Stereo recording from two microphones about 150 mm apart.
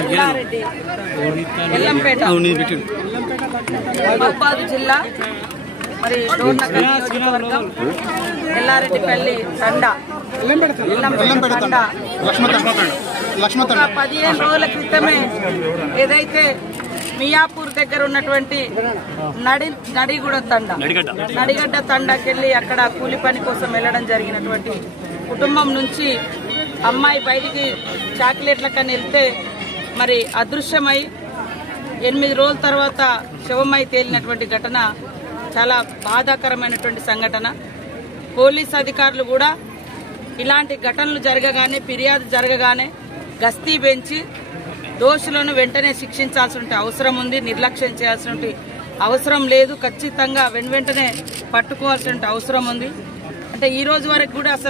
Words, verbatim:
ఎల్లంపేట మహబూబాబాద్ జిల్లా మరి డోర్నకల్ నియోజకవర్గం ఎల్లారెడ్డిపల్లి తండ ఎల్లంపేట తండ పదిహేను రోజుల క్రితమే ఏదైతే మియాపూర్ దగ్గర ఉన్నటువంటి నడి నడిగూడ తండ నడిగడ్డ తండకెళ్ళి అక్కడ కూలి పని కోసం వెళ్ళడం జరిగినటువంటి కుటుంబం నుంచి అమ్మాయి బయటికి చాక్లెట్లకని వెళ్తే మరి అదృశ్యమై ఎనిమిది రోజుల తర్వాత శవమై తేలినటువంటి ఘటన చాలా బాధాకరమైనటువంటి సంఘటన. పోలీస్ అధికారులు కూడా ఇలాంటి ఘటనలు జరగగానే ఫిర్యాదు జరగగానే గస్తీ పెంచి దోషులను వెంటనే శిక్షించాల్సిన అవసరం ఉంది. నిర్లక్ష్యం చేయాల్సిన అవసరం లేదు. ఖచ్చితంగా వెను వెంటనే పట్టుకోవాల్సిన అవసరం ఉంది. అంటే ఈ రోజు వరకు కూడా అసలు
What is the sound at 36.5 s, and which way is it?
Speech, 35° left (ahead or behind).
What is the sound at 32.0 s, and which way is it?
Speech, 35° left (ahead or behind).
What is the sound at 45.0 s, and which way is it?
Speech, 25° left (ahead or behind).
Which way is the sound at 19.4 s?
20° left (ahead or behind).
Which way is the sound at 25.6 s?
40° left (ahead or behind).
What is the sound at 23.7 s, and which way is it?
A man's voice, 20° left (ahead or behind).